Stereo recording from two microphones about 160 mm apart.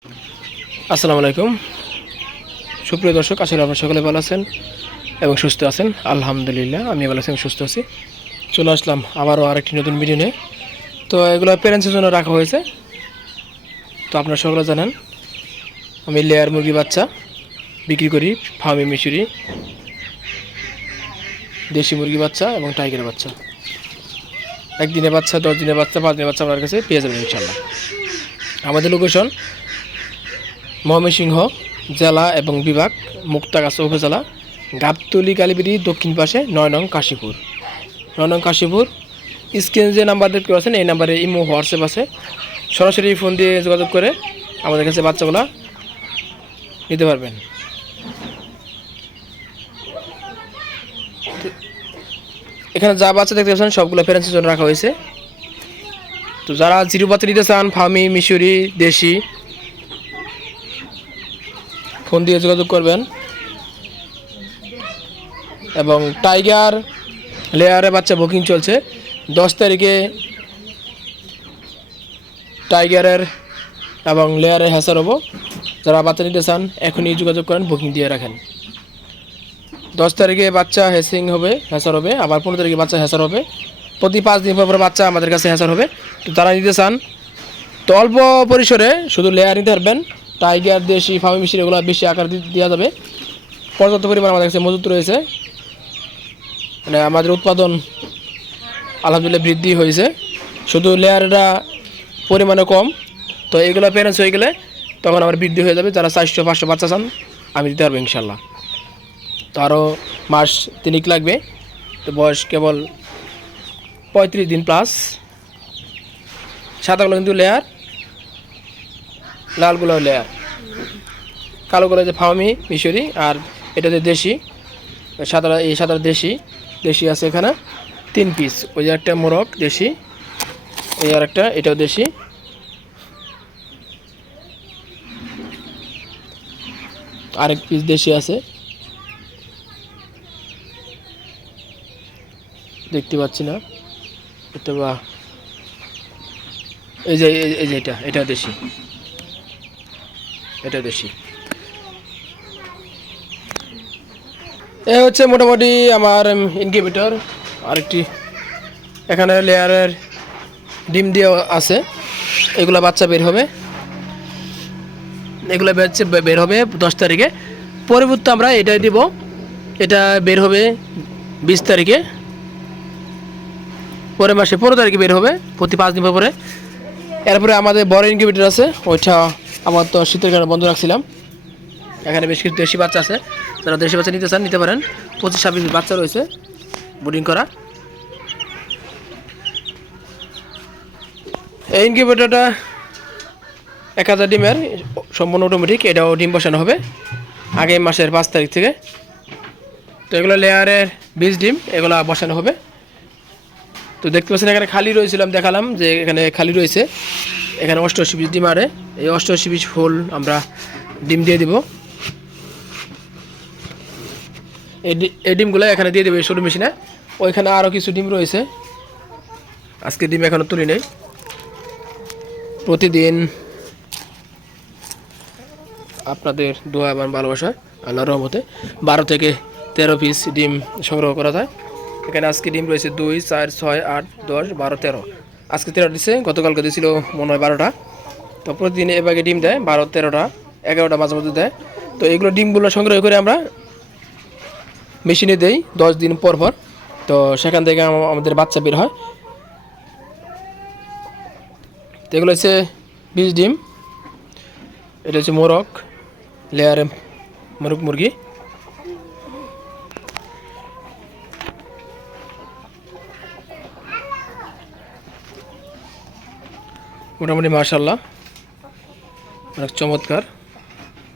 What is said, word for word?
আসসালামু আলাইকুম সুপ্রিয় দর্শক, আসলে আপনারা সকলে ভালো আছেন এবং সুস্থ আছেন। আলহামদুলিল্লাহ আমি ভালো আছি এবং সুস্থ আছি। চলে আসলাম আবারও আরেকটি নতুন ভিডিও নিয়ে। তো এগুলো প্যারেন্টসের জন্য রাখা হয়েছে। তো আপনারা সকলে জানেন আমি লেয়ার মুরগি বাচ্চা বিক্রি করি, ফার্মি মিশরি, দেশি মুরগি বাচ্চা এবং টাইগার বাচ্চা। একদিনের বাচ্চা, দশ দিনের বাচ্চা, পাঁচ দিনের বাচ্চা আপনার কাছে পেয়ে যাবেন ইনশাল্লাহ। আমাদের লোকেশন ময়মনসিংহ জেলা এবং বিভাগ মুক্তাগাছা উপজেলা, গাবতলী কালীবাড়ি দক্ষিণ পাশে নয় নং কাশীপুর। নয় নং কাশীপুর। স্ক্রিনে যে নাম্বার দেখতে পাচ্ছেন এই নাম্বারে ইমো হোয়াটসঅ্যাপ আছে, সরাসরি ফোন দিয়ে যোগাযোগ করে আমাদের কাছে বাচ্চাগুলো নিতে পারবেন। এখানে যা বাচ্চা দেখতে পাচ্ছেন সবগুলো প্যারেন্টসের জন্য রাখা হয়েছে। তো যারা জিরো বাচ্চা নিতে চান, ফার্মি মিশরি দেশি, ফোন দিয়ে যোগাযোগ করবেন। এবং টাইগার লেয়ারের বাচ্চা বুকিং চলছে। দশ তারিখে টাইগারের এবং লেয়ারের হ্যাসার হবো। যারা বাচ্চা নিতে চান এখনই যোগাযোগ করেন, বুকিং দিয়ে রাখেন। দশ তারিখে বাচ্চা হ্যাসিং হবে, হ্যাসার হবে। আবার পনেরো তারিখে বাচ্চা হ্যাসার হবে। প্রতি পাঁচ দিন পর পর বাচ্চা আমাদের কাছে হ্যাসার হবে। তো যারা নিতে চান তো অল্প পরিসরে শুধু লেয়ার নিতে পারবেন। টাইগার দেশি ফার্মি মিশরি এগুলো বেশি আকার দেওয়া যাবে। পর্যাপ্ত পরিমাণ আমাদের কাছে মজুত রয়েছে, মানে আমাদের উৎপাদন আলহামদুলিল্লাহ বৃদ্ধি হয়েছে। শুধু লেয়ারটা পরিমাণে কম। তো এগুলো প্যারেন্টস হয়ে গেলে তখন আমার বৃদ্ধি হয়ে যাবে। যারা চারশো পাঁচশো বাচ্চা চান আমি দিতে পারবো ইনশাল্লাহ। তো আরও মাস তিনিক লাগবে। তো বয়স কেবল পঁয়ত্রিশ দিন প্লাস। সাদাগুলো কিন্তু লেয়ার, লালগুলো লেয়ার, কালোগুলো যে ফার্মি মিশরি, আর এটা যে দেশি সাদা, এই সাদা দেশি দেশি আছে এখানে তিন পিস। ওই যে একটা মোরগ দেশি, এই আর একটা এটাও দেশি। আরেক পিস দেশি আছে দেখতে পাচ্ছি না, এটা বা এই যে এই যে এটা এটা দেশি, এটা দেশি। এ হচ্ছে মোটামুটি আমার ইনকিউবেটর। আরেকটি এখানে লেয়ারের ডিম দিয়ে আছে, এগুলো বাচ্চা বের হবে। এগুলো বেরছে বের হবে দশ তারিখে। পরবর্তী আমরা এটাই দিব, এটা বের হবে বিশ তারিখে, পরের মাসে পনেরো তারিখে বের হবে, প্রতি পাঁচ দিন পরে। এরপরে আমাদের বড় ইনকিউবেটর আছে, ওইটা আমার তো শীতের কারণে বন্ধ রাখছিলাম। এখানে বেশ কিছু দেশি বাচ্চা আছে, যারা দেশি বাচ্চা নিতে চান নিতে পারেন। পঁচিশ ছাব্বিশ বাচ্চা রয়েছে বোর্ডিং করা। এই ইনকিউবেটরটা এক হাজার ডিমের, সম্পূর্ণ অটোমেটিক। এটাও ডিম বসানো হবে আগামী মাসের পাঁচ তারিখ থেকে। তো এগুলো লেয়ারের বিশ ডিম, এগুলো বসানো হবে। তো দেখতে পাচ্ছেন এখানে খালি রয়েছিলাম, দেখালাম যে এখানে খালি রয়েছে। এখানে অষ্টআশি পিস ডিম আরে, এই অষ্টআশি পিস ফুল আমরা ডিম দিয়ে দিব। এই ডিমগুলো এখানে দিয়ে দেবে ছোটো মেশিনে। ওইখানে আরও কিছু ডিম রয়েছে, আজকে ডিম এখনও তুলি নেই। প্রতিদিন আপনাদের দোয়া এবং ভালোবাসা আল্লাহর রহমতে বারো থেকে তেরো পিস ডিম সংগ্রহ করা যায়। এখানে আজকে ডিম রয়েছে দুই, চার, ছয়, আট, দশ, বারো, তেরো। আজকে তেরো দিচ্ছে, গতকালকে দিয়েছিল মনে হয় বারোটা। তো প্রতিদিন এভাবে ডিম দেয় বারো, তেরোটা, এগারোটা মাঝে মধ্যে দেয়। তো এগুলো ডিমগুলো সংগ্রহ করে আমরা মেশিনে দেই দশ দিন পর পর। তো সেখান থেকে আমাদের বাচ্চা বের হয়। তো এগুলো হচ্ছে বিশ ডিম। এটা হচ্ছে মোরগ, লেয়ারে মোরগ মুরগি। মোটামুটি মাশাআল্লাহ অনেক চমৎকার।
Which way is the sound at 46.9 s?
5° left (ahead or behind).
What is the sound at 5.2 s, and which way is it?
Speech, 10° left (ahead or behind).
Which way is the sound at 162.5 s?
15° left (ahead or behind).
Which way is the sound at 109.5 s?
25° left (ahead or behind).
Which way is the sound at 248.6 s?
35° left (ahead or behind).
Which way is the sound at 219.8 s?
10° left (ahead or behind).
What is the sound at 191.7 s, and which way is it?
Speech, 20° left (ahead or behind).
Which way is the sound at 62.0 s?
25° left (ahead or behind).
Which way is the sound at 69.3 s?
30° left (ahead or behind).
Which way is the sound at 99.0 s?
25° left (ahead or behind).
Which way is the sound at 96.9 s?
25° left (ahead or behind).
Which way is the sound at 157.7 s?
25° left (ahead or behind).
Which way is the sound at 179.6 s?
45° left (ahead or behind).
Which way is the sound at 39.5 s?
20° left (ahead or behind).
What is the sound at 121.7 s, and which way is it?
Speech, 5° left (ahead or behind).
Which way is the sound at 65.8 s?
25° left (ahead or behind).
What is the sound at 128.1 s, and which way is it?
Speech, 10° left (ahead or behind).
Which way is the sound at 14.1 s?
10° left (ahead or behind).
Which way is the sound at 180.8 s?
45° left (ahead or behind).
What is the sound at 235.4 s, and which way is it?
Speech, 30° left (ahead or behind).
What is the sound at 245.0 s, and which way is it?
Speech, 5° left (ahead or behind).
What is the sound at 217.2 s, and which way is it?
Speech, 30° left (ahead or behind).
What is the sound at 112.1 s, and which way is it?
Speech, centre (ahead or behind).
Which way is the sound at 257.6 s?
10° left (ahead or behind).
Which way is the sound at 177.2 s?
20° left (ahead or behind).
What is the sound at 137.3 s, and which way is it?
Speech, 35° left (ahead or behind).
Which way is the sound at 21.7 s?
25° left (ahead or behind).